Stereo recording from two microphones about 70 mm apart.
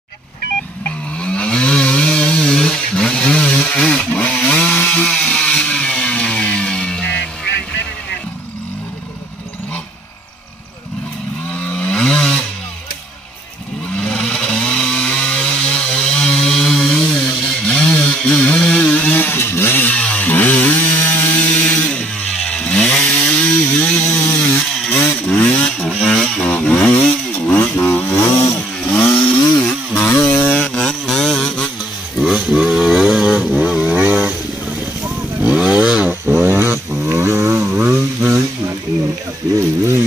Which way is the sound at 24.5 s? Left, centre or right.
Left.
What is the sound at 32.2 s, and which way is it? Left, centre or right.
Vehicle, centre.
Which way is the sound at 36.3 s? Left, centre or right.
Right.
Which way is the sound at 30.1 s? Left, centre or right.
Left.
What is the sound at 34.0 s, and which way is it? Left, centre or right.
Vehicle, right.